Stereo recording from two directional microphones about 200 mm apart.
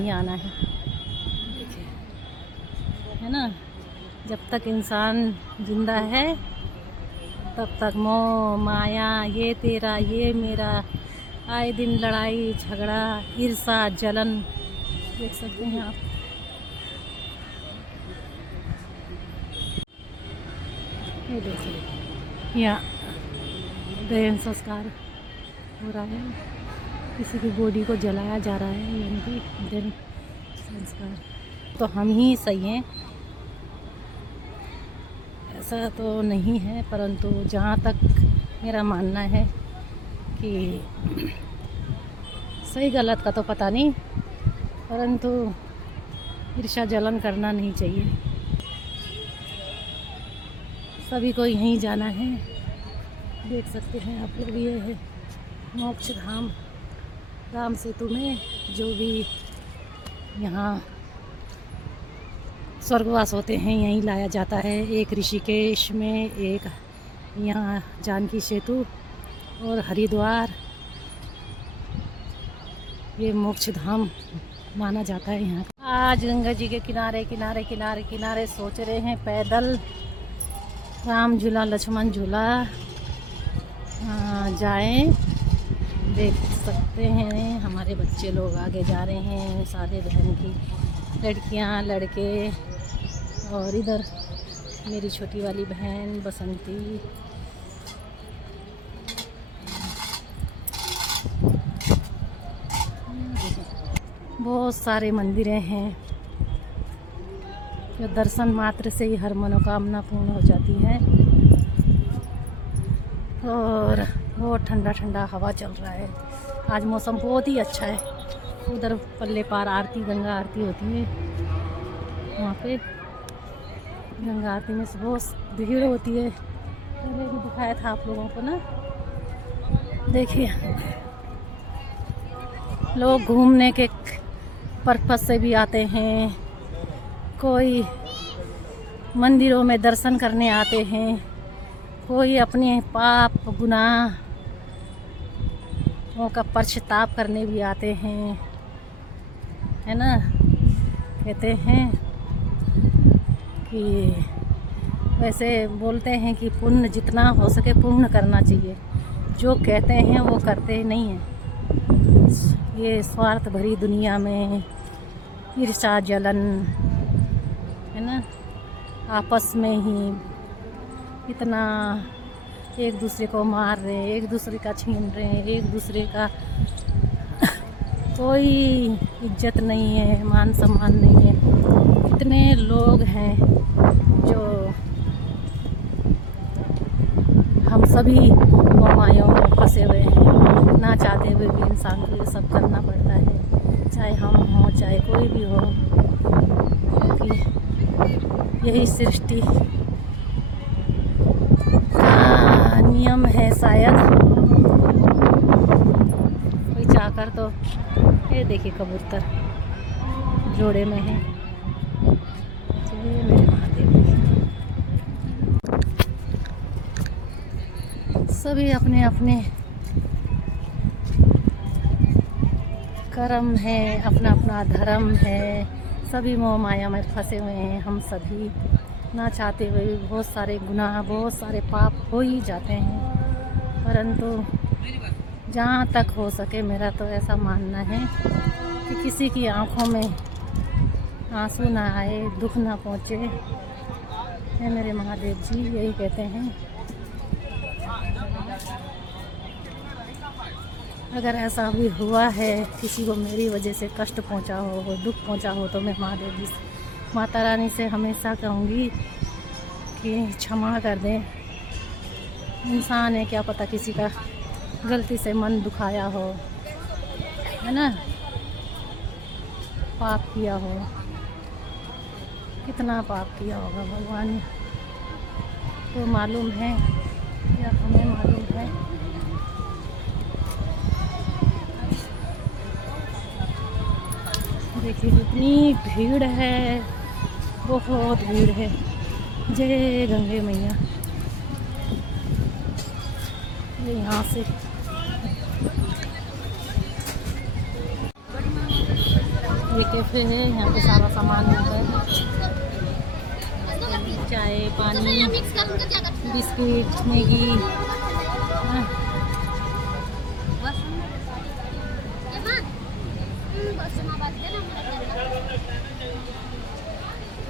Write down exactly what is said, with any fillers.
आना है, है ना। जब तक इंसान जिंदा है तब तक मोह माया, ये तेरा ये मेरा, आए दिन लड़ाई झगड़ा ईर्षा जलन, देख सकते हैं आप। ये देखिए यहाँ दहन संस्कार हो रहा है, किसी की बॉडी को जलाया जा रहा है, यानी कि दहन संस्कार। तो हम ही सही हैं, ऐसा तो नहीं है, परंतु जहाँ तक मेरा मानना है कि सही गलत का तो पता नहीं, परंतु ईर्ष्या जलन करना नहीं चाहिए। सभी को यहीं जाना है, देख सकते हैं आप लोग। ये है मोक्ष धाम राम सेतु में, जो भी यहाँ स्वर्गवास होते हैं यहीं लाया जाता है। एक ऋषिकेश में, एक यहाँ जानकी सेतु और हरिद्वार, ये मोक्ष धाम माना जाता है यहाँ। आज गंगा जी के किनारे किनारे किनारे किनारे सोच रहे हैं पैदल, राम झूला लक्ष्मण झूला जाएं। देख सकते हैं हमारे बच्चे लोग आगे जा रहे हैं, सारे बहन की लड़कियां लड़के, और इधर मेरी छोटी वाली बहन बसंती। बहुत सारे मंदिरें हैं जो दर्शन मात्र से ही हर मनोकामना पूर्ण हो जाती है। और बहुत ठंडा ठंडा हवा चल रहा है, आज मौसम बहुत ही अच्छा है। उधर पल्ले पार आरती, गंगा आरती होती है, वहाँ पे गंगा आरती में बहुत भीड़ होती है। पहले भी दिखाया था आप लोगों को ना, देखिए लोग घूमने के पर्पस से भी आते हैं, कोई मंदिरों में दर्शन करने आते हैं, कोई अपने पाप गुनाहों का पश्चाताप करने भी आते हैं, है ना। कहते हैं कि वैसे बोलते हैं कि पुण्य जितना हो सके पुण्य करना चाहिए, जो कहते हैं वो करते नहीं हैं। ये स्वार्थ भरी दुनिया में ईर्ष्या जलन, है ना, आपस में ही इतना एक दूसरे को मार रहे हैं, एक दूसरे का छीन रहे हैं, एक दूसरे का कोई इज्जत नहीं है, मान सम्मान नहीं है। इतने लोग हैं जो हम सभी मोहमायों में फंसे हुए हैं, ना चाहते हुए भी इंसान को ये सब करना पड़ता है, चाहे हम हों चाहे कोई भी हो, क्योंकि यही सृष्टि का नियम है शायद। कोई चाहकर तो ये देखिए कबूतर जोड़े में है। चलिए मेरे महादेव, सभी अपने अपने कर्म है, अपना अपना धर्म है, सभी मोह माया में फंसे हुए हैं। हम सभी ना चाहते हुए भी बहुत सारे गुनाह, बहुत सारे पाप हो ही जाते हैं, परंतु जहाँ तक हो सके मेरा तो ऐसा मानना है कि किसी की आंखों में आंसू ना आए, दुख ना पहुँचे। है मेरे महादेव जी यही कहते हैं। अगर ऐसा भी हुआ है, किसी को मेरी वजह से कष्ट पहुंचा हो, दुख पहुंचा हो, तो मैं महादेव जी माता रानी से हमेशा कहूँगी कि क्षमा कर दें। इंसान है, क्या पता किसी का गलती से मन दुखाया हो, है ना, पाप किया हो, कितना पाप किया होगा भगवान को मालूम है या हमें मालूम है। देखिए इतनी भीड़ है, बहुत भीड़ है। जय गंगे मैया। ये यहाँ से ये कैफे है, यहाँ पे सारा सामान मिलता है, चाय, पानी, बिस्किट, मैगी।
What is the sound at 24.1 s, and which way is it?
A woman's voice, 5° right (ahead or behind).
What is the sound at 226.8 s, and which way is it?
A woman's voice, 5° left (ahead or behind).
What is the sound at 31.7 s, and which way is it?
Speech, 10° right (ahead or behind).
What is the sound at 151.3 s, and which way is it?
Speech, 15° left (ahead or behind).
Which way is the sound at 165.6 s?
10° left (ahead or behind).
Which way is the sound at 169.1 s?
15° left (ahead or behind).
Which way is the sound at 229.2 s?
10° left (ahead or behind).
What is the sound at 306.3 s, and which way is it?
Speech, 15° right (ahead or behind).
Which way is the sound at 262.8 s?
5° left (ahead or behind).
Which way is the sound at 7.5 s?
10° right (ahead or behind).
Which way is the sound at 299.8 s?
15° right (ahead or behind).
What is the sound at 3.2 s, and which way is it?
Speech, centre (ahead or behind).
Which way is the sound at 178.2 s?
15° left (ahead or behind).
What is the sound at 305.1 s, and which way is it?
Speech, 25° left (ahead or behind).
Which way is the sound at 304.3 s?
40° right (ahead or behind).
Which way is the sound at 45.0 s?
15° right (ahead or behind).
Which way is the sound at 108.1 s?
5° left (ahead or behind).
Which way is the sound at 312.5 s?
10° right (ahead or behind).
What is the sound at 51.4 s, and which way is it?
A woman's voice, centre (ahead or behind).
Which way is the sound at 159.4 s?
10° left (ahead or behind).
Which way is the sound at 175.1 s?
20° left (ahead or behind).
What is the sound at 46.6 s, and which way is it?
Speech, 5° right (ahead or behind).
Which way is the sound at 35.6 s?
Centre (ahead or behind).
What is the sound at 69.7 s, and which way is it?
Speech, 5° right (ahead or behind).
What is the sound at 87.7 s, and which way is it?
Speech, centre (ahead or behind).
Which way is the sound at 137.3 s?
10° left (ahead or behind).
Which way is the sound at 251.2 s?
5° left (ahead or behind).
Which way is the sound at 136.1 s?
15° left (ahead or behind).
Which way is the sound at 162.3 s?
10° left (ahead or behind).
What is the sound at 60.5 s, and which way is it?
A woman's voice, 5° right (ahead or behind).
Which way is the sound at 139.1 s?
10° left (ahead or behind).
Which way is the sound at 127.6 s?
15° left (ahead or behind).